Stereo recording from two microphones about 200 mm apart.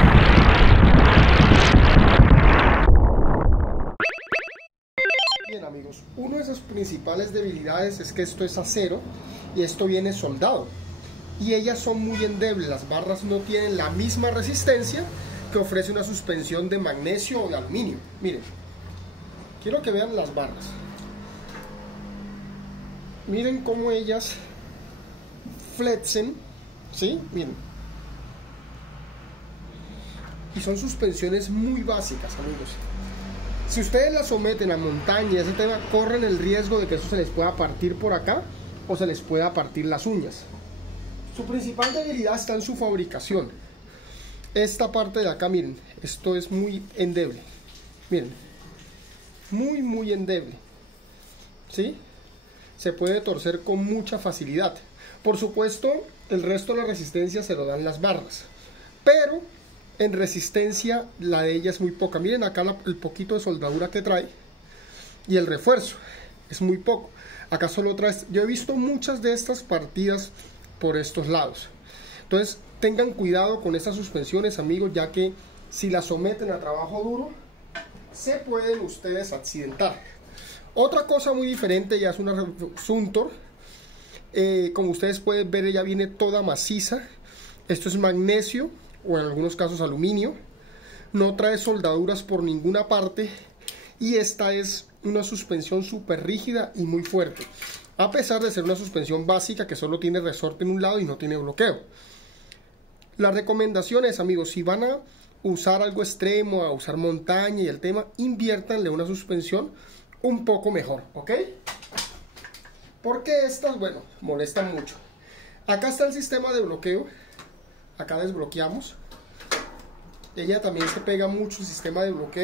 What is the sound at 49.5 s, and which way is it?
Speech, 60° right (ahead or behind).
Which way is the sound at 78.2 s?
50° right (ahead or behind).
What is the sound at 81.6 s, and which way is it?
Speech, 65° right (ahead or behind).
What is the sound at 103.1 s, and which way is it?
Speech, 65° right (ahead or behind).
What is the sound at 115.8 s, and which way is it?
Speech, 65° right (ahead or behind).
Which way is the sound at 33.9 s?
55° right (ahead or behind).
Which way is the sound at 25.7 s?
55° right (ahead or behind).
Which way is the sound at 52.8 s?
60° right (ahead or behind).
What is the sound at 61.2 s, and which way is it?
Speech, 60° right (ahead or behind).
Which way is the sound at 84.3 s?
65° right (ahead or behind).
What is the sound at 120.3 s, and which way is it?
Speech, 65° right (ahead or behind).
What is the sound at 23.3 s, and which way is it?
Speech, 60° right (ahead or behind).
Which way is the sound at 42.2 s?
45° right (ahead or behind).